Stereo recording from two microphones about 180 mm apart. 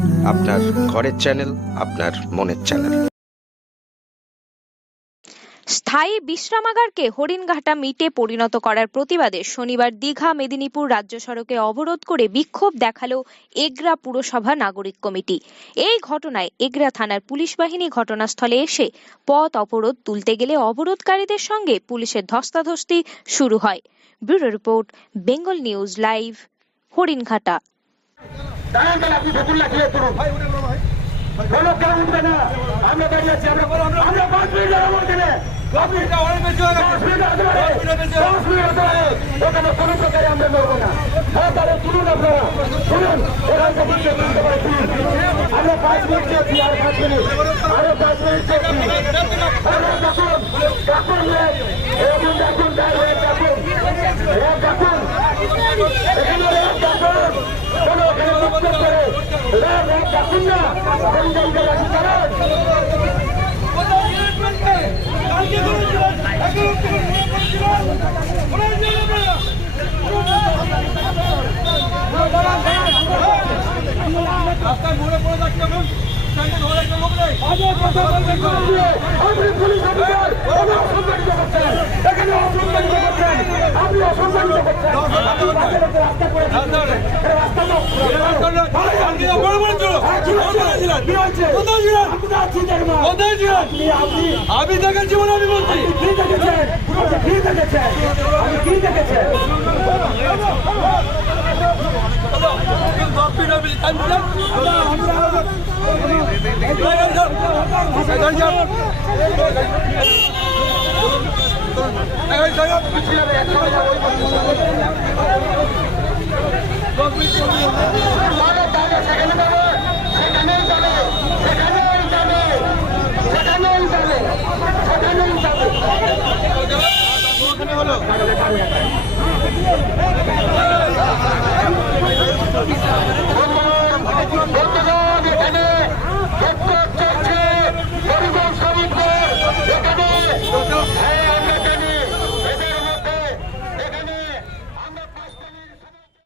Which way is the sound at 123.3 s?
75° right (ahead or behind).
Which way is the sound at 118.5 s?
65° right (ahead or behind).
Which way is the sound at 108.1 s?
25° right (ahead or behind).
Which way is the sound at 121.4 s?
80° right.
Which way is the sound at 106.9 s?
30° right (ahead or behind).